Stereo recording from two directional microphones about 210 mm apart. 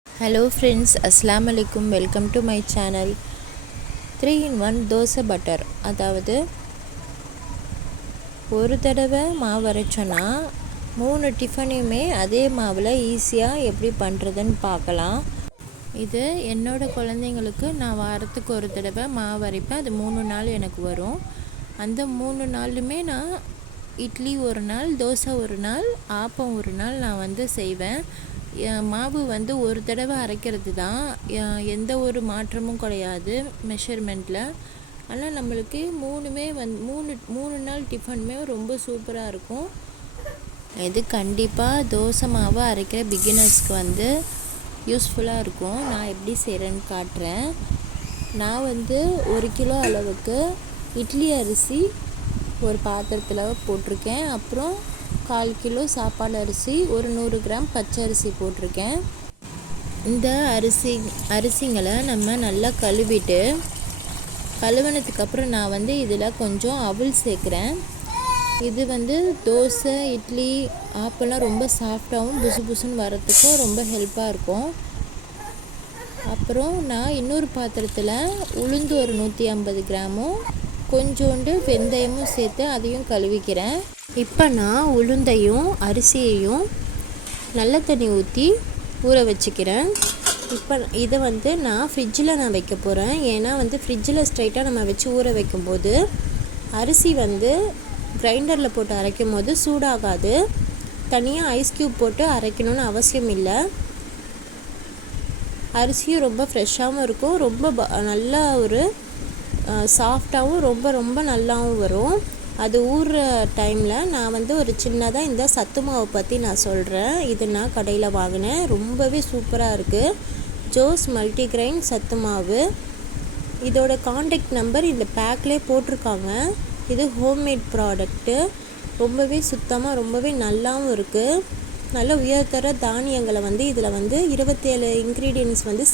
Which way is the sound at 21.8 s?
35° right (ahead or behind).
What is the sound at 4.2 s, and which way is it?
Speech, 35° right (ahead or behind).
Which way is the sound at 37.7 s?
30° right (ahead or behind).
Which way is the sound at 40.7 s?
35° right (ahead or behind).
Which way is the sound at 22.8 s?
35° right (ahead or behind).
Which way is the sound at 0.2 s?
40° right (ahead or behind).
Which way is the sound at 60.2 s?
35° right (ahead or behind).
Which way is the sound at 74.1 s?
25° right (ahead or behind).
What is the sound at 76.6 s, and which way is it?
Speech, 25° right (ahead or behind).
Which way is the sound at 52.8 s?
20° right (ahead or behind).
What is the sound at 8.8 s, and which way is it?
Speech, 35° right (ahead or behind).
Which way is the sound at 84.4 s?
35° right (ahead or behind).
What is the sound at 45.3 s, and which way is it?
Speech, 30° right (ahead or behind).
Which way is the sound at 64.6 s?
30° right (ahead or behind).